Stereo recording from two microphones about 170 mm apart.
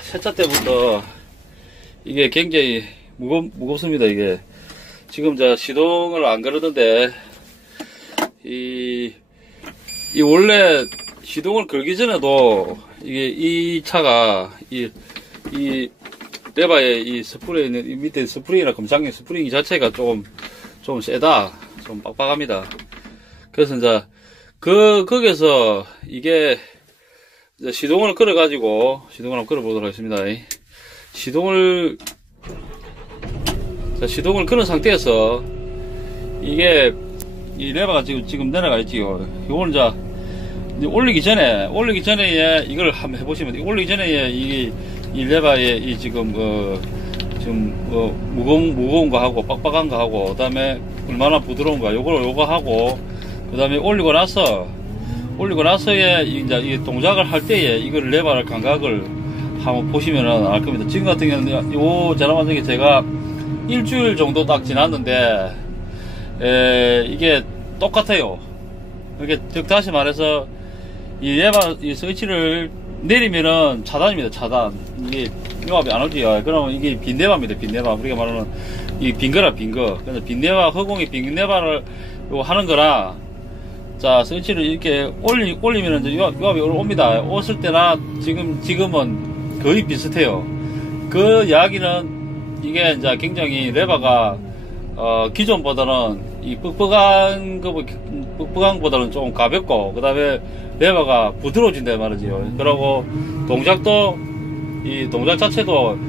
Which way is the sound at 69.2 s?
Centre (ahead or behind).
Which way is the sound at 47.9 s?
Centre (ahead or behind).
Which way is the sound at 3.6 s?
20° right (ahead or behind).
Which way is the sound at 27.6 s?
Centre (ahead or behind).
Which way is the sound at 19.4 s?
Centre (ahead or behind).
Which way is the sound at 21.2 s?
Centre (ahead or behind).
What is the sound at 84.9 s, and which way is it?
A man's voice, centre (ahead or behind).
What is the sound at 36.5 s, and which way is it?
Speech, 10° right (ahead or behind).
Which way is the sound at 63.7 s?
Centre (ahead or behind).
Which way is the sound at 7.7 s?
Centre (ahead or behind).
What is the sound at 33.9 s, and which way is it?
Speech, centre (ahead or behind).